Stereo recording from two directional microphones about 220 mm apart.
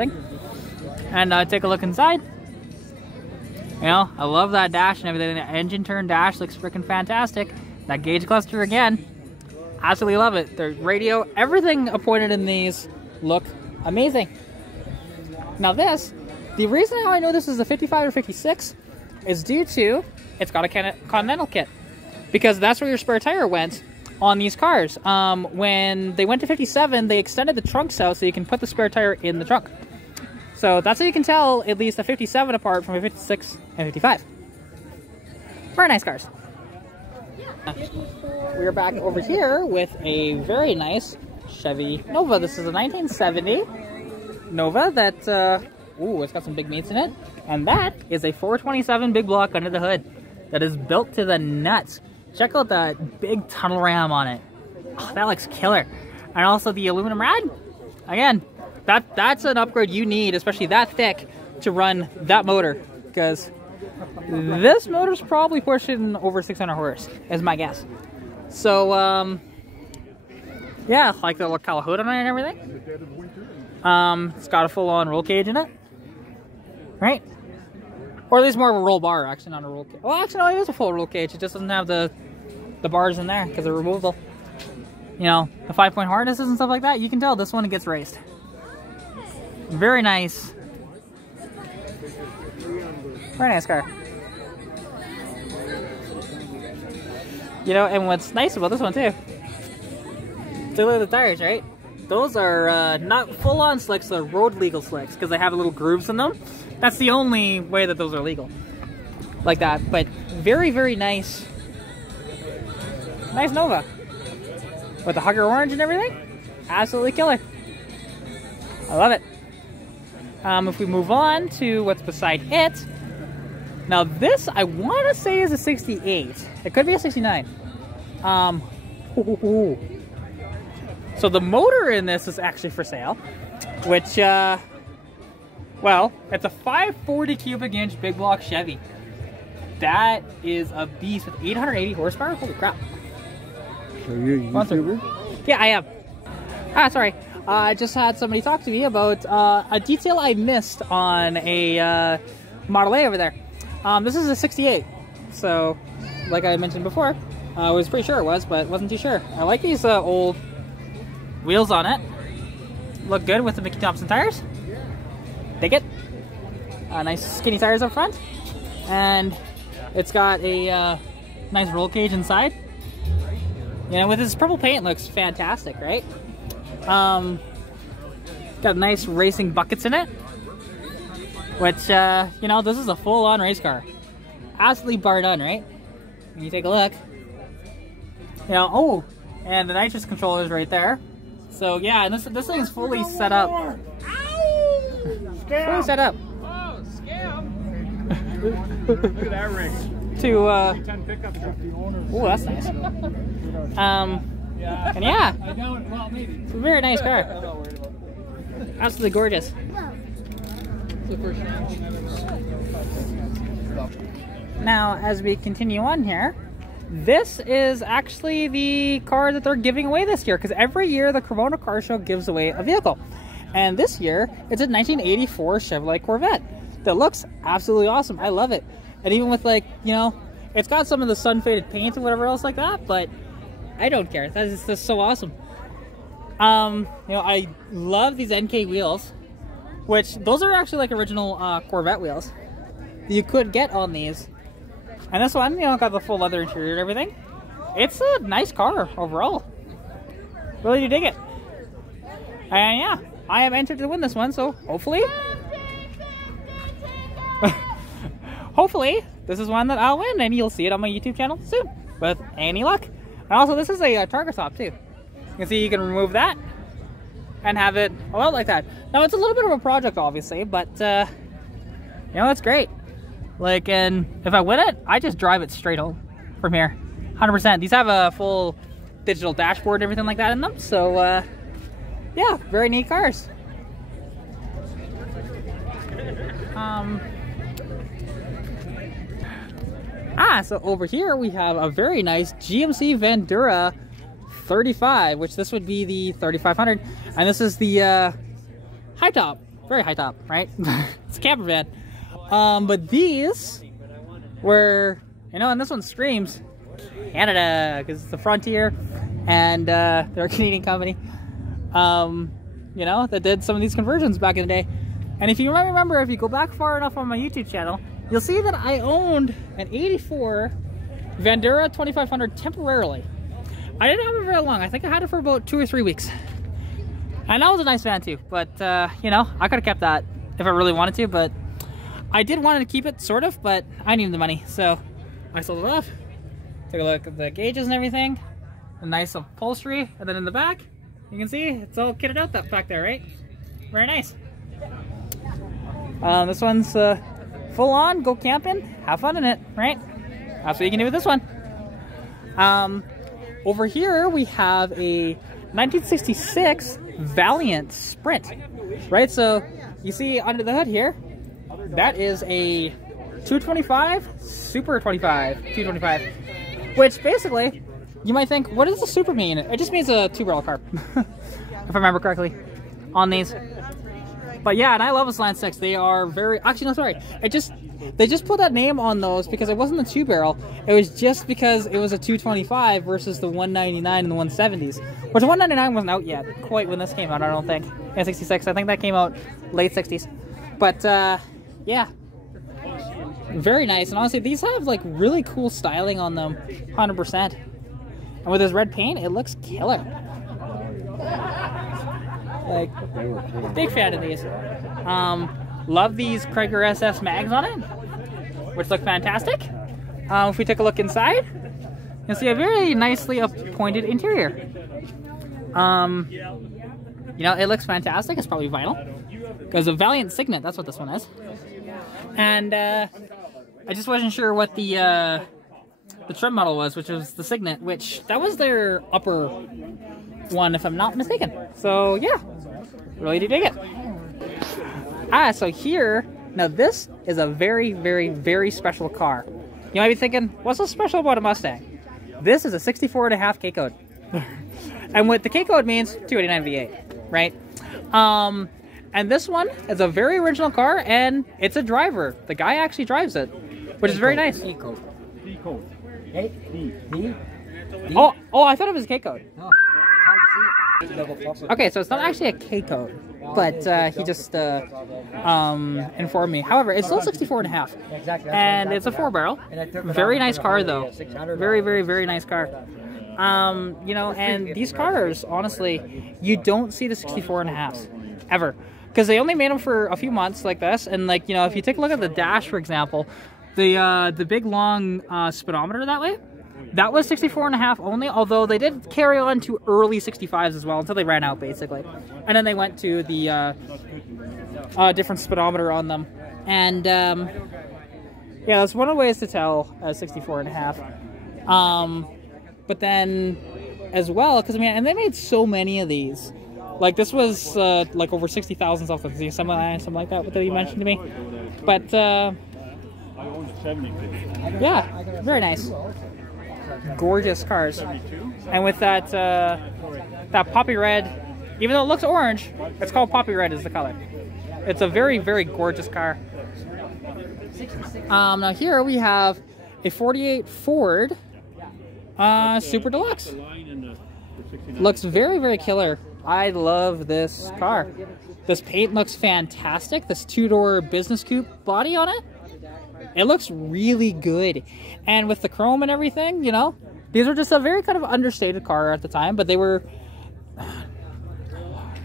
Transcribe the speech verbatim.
and uh, take a look inside. You know, I love that dash and everything. The engine turn dash looks freaking fantastic. That gauge cluster again, absolutely love it. The radio, everything appointed in these look amazing. Now this, the reason how I know this is a fifty-five or fifty-six is due to it's got a Continental kit, because that's where your spare tire went on these cars. Um, when they went to fifty-seven, they extended the trunks out so you can put the spare tire in the trunk. So that's how you can tell at least a fifty-seven apart from a fifty-six and fifty-five. Very nice cars. We're back over here with a very nice Chevy Nova. This is a nineteen seventy Nova that, uh, ooh, it's got some big meats in it. And that is a four twenty-seven big block under the hood that is built to the nuts. Check out that big tunnel ram on it. Oh, that looks killer. And also the aluminum rad. Again, that that's an upgrade you need, especially that thick, to run that motor. Because this motor's probably pushing over six hundred horse, is my guess. So, um, yeah, like the little hood on it and everything. Um, it's got a full-on roll cage in it. Right? Or at least more of a roll bar, actually, not a roll cage. Well, actually, no, it is a full roll cage. It just doesn't have the the bars in there because they're removable. You know, the five-point harnesses and stuff like that, you can tell this one gets raced. Very nice. Very nice car. You know, and what's nice about this one, too, take a look at the tires, right? Those are uh, not full-on slicks, they're road legal slicks because they have little grooves in them. That's the only way that those are legal. Like that. But very, very nice. Nice Nova. With the Hugger orange and everything. Absolutely killer. I love it. Um, if we move on to what's beside it. Now this, I want to say is a sixty-eight. It could be a sixty-nine. Um, ooh, ooh, ooh. So the motor in this is actually for sale. Which, uh... well, it's a five forty cubic inch big block Chevy. That is a beast with eight hundred eighty horsepower. Holy crap! So you're a YouTuber? Yeah, I am. Ah, sorry. Uh, I just had somebody talk to me about uh, a detail I missed on a uh, Model A over there. Um, this is a sixty-eight. So, like I mentioned before, uh, I was pretty sure it was, but wasn't too sure. I like these uh, old wheels on it. Look good with the Mickey Thompson tires. Dig it. Uh, nice skinny tires up front, and it's got a uh, nice roll cage inside. You know, with this purple paint, looks fantastic, right? Um, got nice racing buckets in it, which uh, you know, this is a full-on race car, absolutely bar done, right? When you take a look, you know, oh, and the nitrous controller is right there. So yeah, and this this thing is fully set up. Fully set up. Oh, scam! Look at that ring. To uh. Oh, that's nice. Um, and yeah, it's a very nice car. Absolutely gorgeous. Now, as we continue on here, this is actually the car that they're giving away this year, because every year the Cremona Car Show gives away a vehicle. And this year, it's a nineteen eighty-four Chevrolet Corvette that looks absolutely awesome. I love it. And even with, like, you know, it's got some of the sun-faded paint and whatever else like that, but I don't care. That is just so awesome. Um, you know, I love these N K wheels, which those are actually like original uh, Corvette wheels that you could get on these. And this one, you know, got the full leather interior and everything. It's a nice car overall. Really do dig it. And yeah, I am entered to win this one, so hopefully, hopefully this is one that I'll win, and you'll see it on my YouTube channel soon, with any luck. And also, this is a, a Targa top too. You can see you can remove that and have it all out like that. Now it's a little bit of a project, obviously, but uh, you know, it's great. Like, and if I win it, I just drive it straight home from here, one hundred percent. These have a full digital dashboard and everything like that in them. So uh, yeah, very neat cars. Um, ah, so over here we have a very nice G M C Vandura thirty-five, which this would be the thirty-five hundred, and this is the uh, high top, very high top, right? It's a camper van. Um, but these were, you know, and this one screams Canada because it's the Frontier, and uh, they're a Canadian company, um, you know, that did some of these conversions back in the day. And if you remember, if you go back far enough on my YouTube channel, you'll see that I owned an eighty-four Vandura twenty-five hundred temporarily. I didn't have it very long. I think I had it for about two or three weeks. And that was a nice van too, but uh, you know, I could have kept that if I really wanted to, but I did want to keep it, sort of, but I needed the money, so I sold it off. Took a look at the gauges and everything, a nice upholstery, and then in the back, you can see it's all kitted out that back there, right? Very nice. Um, this one's uh, full on, go camping, have fun in it, right? That's what you can do with this one. Um, over here we have a nineteen sixty-six Valiant Sprint, right? So you see under the hood here, that is a two twenty-five Super twenty-five, two twenty-five, which basically you might think, what does the Super mean? It just means a two barrel carb, if I remember correctly, on these. But yeah, and I love a slant six. They are very, actually no, sorry, it just they just put that name on those because it wasn't a two barrel. It was just because it was a two twenty-five versus the one ninety-nine and the one seventies, which the one ninety-nine wasn't out yet quite when this came out, I don't think. In sixty-six, I think that came out late sixties. But uh, yeah, very nice. And honestly, these have like really cool styling on them, one hundred percent. And with this red paint, it looks killer. Like, big fan of these. Um, love these Cragar S S mags on it, which look fantastic. Um, if we take a look inside, you'll see a very nicely appointed interior. Um, you know, it looks fantastic. It's probably vinyl because a Valiant Signet. That's what this one is. And uh, I just wasn't sure what the uh, the trim model was, which was the Signet, which that was their upper one, if I'm not mistaken. So yeah, really do dig it. Ah, so here, now this is a very, very, very special car. You might be thinking, what's so special about a Mustang? This is a sixty-four and a half K code. And what the K code means, two eighty-nine V eight, right? Um, and this one is a very original car, and it's a driver. The guy actually drives it, which is very nice. K code. D code. A, D, D. Oh, oh, I thought it was a K code. No. Okay, so it's not actually a K code, but uh, he just uh, um, informed me. However, it's still sixty-four and a half, and it's a four barrel. Very nice car, though. Very, very, very nice car. Um, you know, and these cars, honestly, you don't see the sixty-four and a halves ever, because they only made them for a few months like this. And like, you know, if you take a look at the dash, for example, the uh, the big long uh, speedometer that way, that was sixty-four and a half only, although they did carry on to early sixty-fives as well until they ran out, basically. And then they went to the uh, uh, different speedometer on them. And um, yeah, that's one of the ways to tell as sixty-four and a half. Um, but then as well, because I mean, and they made so many of these. Like this was uh, like over sixty thousand off the something like that, what you mentioned to me. But uh, yeah, very nice. Gorgeous cars, and with that uh, that poppy red, even though it looks orange, it's called poppy red is the color. It's a very, very gorgeous car. Um, now here we have a forty-eight Ford uh, Super Deluxe. Looks very, very killer. I love this car. This paint looks fantastic. This two-door business coupe body on it. It looks really good. And with the chrome and everything, you know, these were just a very kind of understated car at the time, but they were,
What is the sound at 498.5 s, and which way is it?
A man's voice, 10° left (ahead or behind).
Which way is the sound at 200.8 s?
35° right (ahead or behind).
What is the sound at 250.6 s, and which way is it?
Speech, 10° left (ahead or behind).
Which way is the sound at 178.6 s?
20° left (ahead or behind).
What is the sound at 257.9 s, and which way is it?
Speech, 5° left (ahead or behind).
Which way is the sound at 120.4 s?
5° left (ahead or behind).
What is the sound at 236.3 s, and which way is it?
A man's voice, 10° left (ahead or behind).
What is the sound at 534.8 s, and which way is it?
Speech, 20° left (ahead or behind).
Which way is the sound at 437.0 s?
15° left (ahead or behind).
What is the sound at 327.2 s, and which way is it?
Speech, 30° left (ahead or behind).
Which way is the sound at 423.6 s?
20° left (ahead or behind).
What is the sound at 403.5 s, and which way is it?
Speech, 30° left (ahead or behind).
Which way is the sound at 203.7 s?
5° right (ahead or behind).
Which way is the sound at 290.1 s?
10° left (ahead or behind).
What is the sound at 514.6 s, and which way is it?
Speech, 20° left (ahead or behind).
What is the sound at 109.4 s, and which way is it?
Speech, 5° right (ahead or behind).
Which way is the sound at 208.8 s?
35° left (ahead or behind).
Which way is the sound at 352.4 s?
10° left (ahead or behind).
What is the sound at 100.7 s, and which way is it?
Speech, 20° left (ahead or behind).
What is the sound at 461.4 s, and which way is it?
Speech, 5° left (ahead or behind).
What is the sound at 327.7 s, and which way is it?
Speech, 10° left (ahead or behind).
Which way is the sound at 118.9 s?
10° left (ahead or behind).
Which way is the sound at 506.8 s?
25° left (ahead or behind).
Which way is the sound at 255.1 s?
25° right (ahead or behind).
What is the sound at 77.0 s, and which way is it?
Speech, 10° left (ahead or behind).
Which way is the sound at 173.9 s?
30° left (ahead or behind).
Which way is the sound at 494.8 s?
15° left (ahead or behind).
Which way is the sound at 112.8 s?
50° right (ahead or behind).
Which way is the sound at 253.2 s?
15° left (ahead or behind).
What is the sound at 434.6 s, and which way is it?
Speech, centre (ahead or behind).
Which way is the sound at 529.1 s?
15° left (ahead or behind).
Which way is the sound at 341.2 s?
35° right (ahead or behind).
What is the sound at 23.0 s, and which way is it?
Speech, centre (ahead or behind).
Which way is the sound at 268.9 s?
20° left (ahead or behind).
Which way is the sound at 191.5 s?
30° left (ahead or behind).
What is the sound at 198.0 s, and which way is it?
Speech, centre (ahead or behind).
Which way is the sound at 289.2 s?
5° left (ahead or behind).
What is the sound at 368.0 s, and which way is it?
A woman's voice, 20° left (ahead or behind).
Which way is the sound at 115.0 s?
10° left (ahead or behind).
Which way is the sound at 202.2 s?
10° left (ahead or behind).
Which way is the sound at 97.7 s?
Centre (ahead or behind).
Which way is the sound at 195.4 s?
5° left (ahead or behind).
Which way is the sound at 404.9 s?
5° left (ahead or behind).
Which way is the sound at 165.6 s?
10° right (ahead or behind).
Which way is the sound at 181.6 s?
10° left (ahead or behind).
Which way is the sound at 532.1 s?
30° left (ahead or behind).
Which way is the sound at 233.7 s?
30° left (ahead or behind).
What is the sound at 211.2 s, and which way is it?
Speech, 50° right (ahead or behind).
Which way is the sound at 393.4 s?
25° left (ahead or behind).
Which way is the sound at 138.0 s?
Centre (ahead or behind).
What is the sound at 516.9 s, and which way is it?
Speech, 10° left (ahead or behind).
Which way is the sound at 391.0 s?
15° left (ahead or behind).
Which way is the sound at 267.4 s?
Centre (ahead or behind).